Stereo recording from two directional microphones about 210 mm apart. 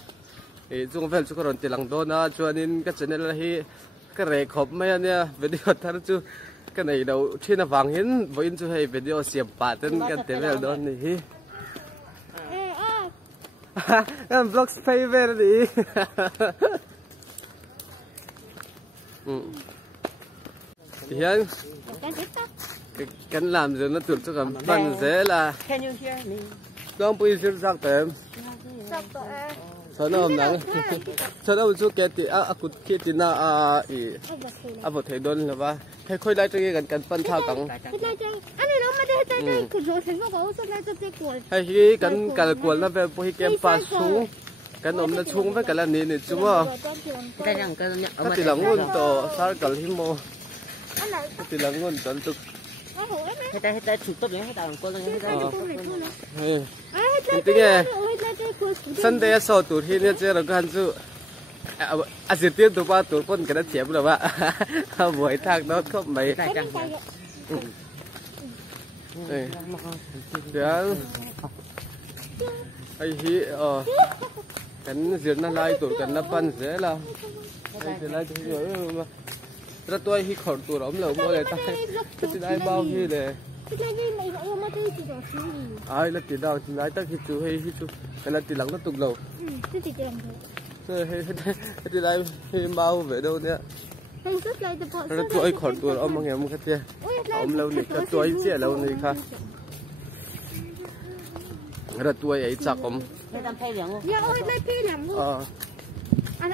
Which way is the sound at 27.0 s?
5° right (ahead or behind).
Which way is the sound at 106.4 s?
45° right (ahead or behind).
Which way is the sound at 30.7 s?
45° right (ahead or behind).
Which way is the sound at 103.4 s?
20° right (ahead or behind).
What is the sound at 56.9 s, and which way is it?
Speech, 40° right (ahead or behind).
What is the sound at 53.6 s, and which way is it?
Speech, 40° left (ahead or behind).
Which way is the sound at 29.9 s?
20° right (ahead or behind).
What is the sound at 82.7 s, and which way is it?
Speech, 10° right (ahead or behind).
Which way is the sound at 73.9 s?
25° right (ahead or behind).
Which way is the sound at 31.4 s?
20° right (ahead or behind).